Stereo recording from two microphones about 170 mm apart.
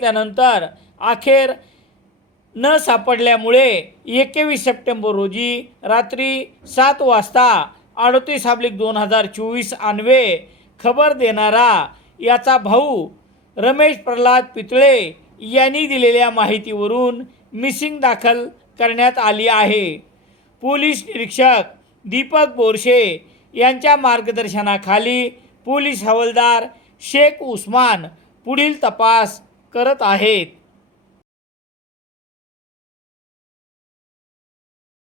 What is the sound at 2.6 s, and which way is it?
Speech, 35° left (ahead or behind).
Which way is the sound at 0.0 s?
30° left (ahead or behind).